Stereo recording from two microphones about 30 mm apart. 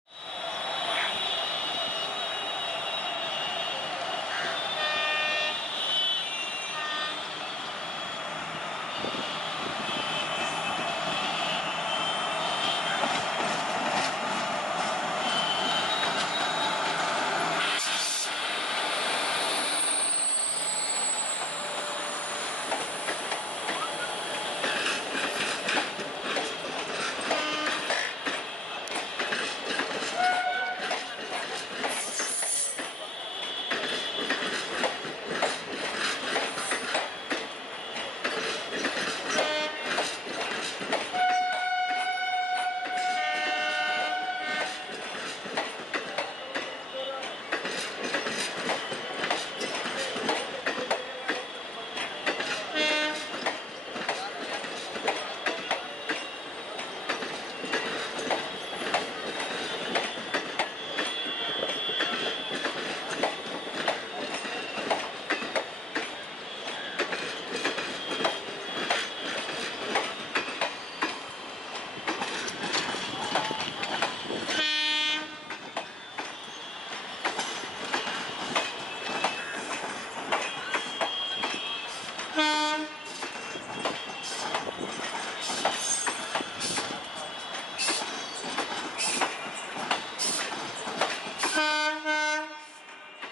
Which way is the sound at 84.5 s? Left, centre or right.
Left.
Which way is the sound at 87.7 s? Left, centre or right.
Left.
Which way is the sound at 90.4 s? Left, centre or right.
Left.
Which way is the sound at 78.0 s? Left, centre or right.
Centre.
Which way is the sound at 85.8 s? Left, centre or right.
Left.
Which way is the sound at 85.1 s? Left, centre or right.
Centre.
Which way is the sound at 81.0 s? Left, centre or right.
Left.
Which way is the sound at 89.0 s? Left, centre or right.
Left.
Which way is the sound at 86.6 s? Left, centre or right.
Left.